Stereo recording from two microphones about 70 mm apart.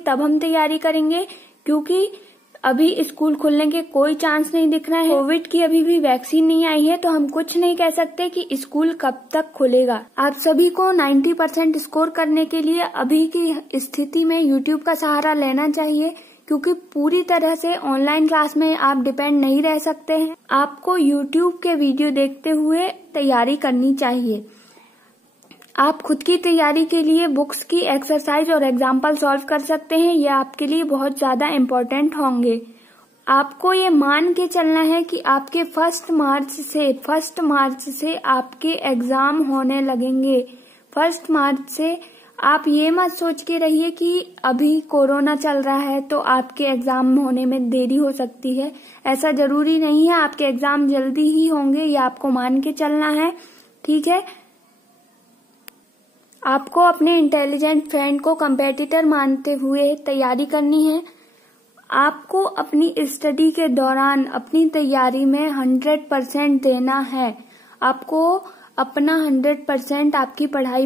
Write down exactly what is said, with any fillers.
तब हम तैयारी करेंगे, क्योंकि अभी स्कूल खुलने के कोई चांस नहीं दिख रहा है। कोविड की अभी भी वैक्सीन नहीं आई है, तो हम कुछ नहीं कह सकते कि स्कूल कब तक खुलेगा। आप सभी को नब्बे परसेंट स्कोर करने के लिए अभी की स्थिति में यूट्यूब का सहारा लेना चाहिए, क्योंकि पूरी तरह से ऑनलाइन क्लास में आप डिपेंड नहीं रह सकते हैं। आपको यूट्यूब के वीडियो देखते हुए तैयारी करनी चाहिए। आप खुद की तैयारी के लिए बुक्स की एक्सरसाइज और एग्जाम्पल सॉल्व कर सकते हैं, ये आपके लिए बहुत ज्यादा इम्पोर्टेंट होंगे। आपको ये मान के चलना है कि आपके फर्स्ट मार्च से फर्स्ट मार्च से आपके एग्जाम होने लगेंगे। फर्स्ट मार्च से आप ये मत सोच के रहिए कि अभी कोरोना चल रहा है तो आपके एग्जाम होने में देरी हो सकती है। ऐसा जरूरी नहीं है, आपके एग्जाम जल्दी ही होंगे, ये आपको मान के चलना है। ठीक है, आपको अपने इंटेलिजेंट फ्रेंड को कंपेटिटर मानते हुए तैयारी करनी है। आपको अपनी स्टडी के दौरान अपनी तैयारी में हंड्रेड परसेंट देना है। आपको अपना हंड्रेड परसेंट आपकी पढ़ाई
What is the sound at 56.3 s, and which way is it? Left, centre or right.
A woman's voice, left.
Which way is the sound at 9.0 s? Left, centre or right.
Left.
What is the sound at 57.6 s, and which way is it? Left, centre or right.
A woman's voice, left.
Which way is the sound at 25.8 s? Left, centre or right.
Left.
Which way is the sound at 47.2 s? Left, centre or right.
Left.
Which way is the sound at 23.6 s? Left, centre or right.
Left.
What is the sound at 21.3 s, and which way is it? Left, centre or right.
A woman's voice, left.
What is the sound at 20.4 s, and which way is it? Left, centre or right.
A woman's voice, left.